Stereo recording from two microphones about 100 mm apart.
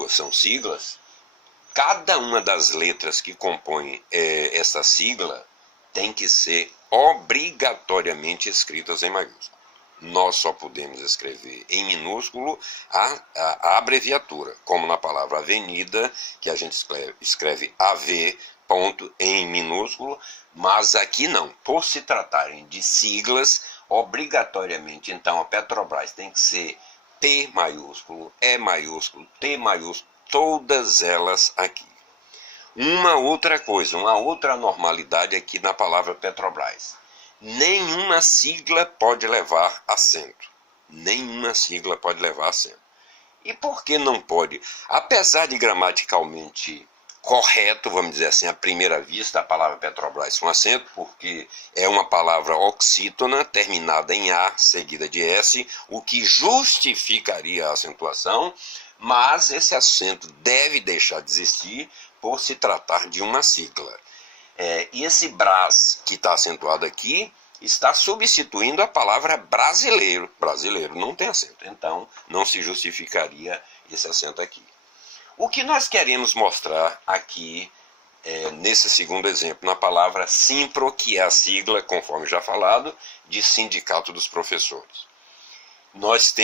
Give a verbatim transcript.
são siglas, cada uma das letras que compõem é, essa sigla tem que ser obrigatoriamente escritas em maiúsculo. Nós só podemos escrever em minúsculo a, a, a abreviatura, como na palavra avenida, que a gente escreve, escreve A V, ponto, em minúsculo, mas aqui não. Por se tratarem de siglas, obrigatoriamente, então, a Petrobras tem que ser P maiúsculo, E maiúsculo, T maiúsculo, todas elas aqui. Uma outra coisa, uma outra anormalidade aqui na palavra Petrobras. Nenhuma sigla pode levar acento. Nenhuma sigla pode levar acento. E por que não pode? Apesar de gramaticalmente correto, vamos dizer assim, à primeira vista, a palavra Petrobras com acento, porque é uma palavra oxítona, terminada em A, seguida de S, o que justificaria a acentuação, mas esse acento deve deixar de existir por se tratar de uma sigla. É, e esse Brás, que está acentuado aqui, está substituindo a palavra brasileiro. Brasileiro não tem acento, então não se justificaria esse acento aqui. O que nós queremos mostrar aqui, é, nesse segundo exemplo, na palavra Simpro, que é a sigla, conforme já falado, de Sindicato dos Professores. Nós temos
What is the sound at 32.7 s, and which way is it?
Speech, 45° right (ahead or behind).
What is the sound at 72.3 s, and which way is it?
Speech, 25° right (ahead or behind).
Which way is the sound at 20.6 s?
30° right (ahead or behind).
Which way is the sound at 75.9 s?
25° right (ahead or behind).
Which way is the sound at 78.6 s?
30° right (ahead or behind).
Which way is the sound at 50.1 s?
30° right (ahead or behind).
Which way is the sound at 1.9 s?
30° right (ahead or behind).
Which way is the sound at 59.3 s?
10° left (ahead or behind).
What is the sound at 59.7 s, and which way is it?
Speech, 35° right (ahead or behind).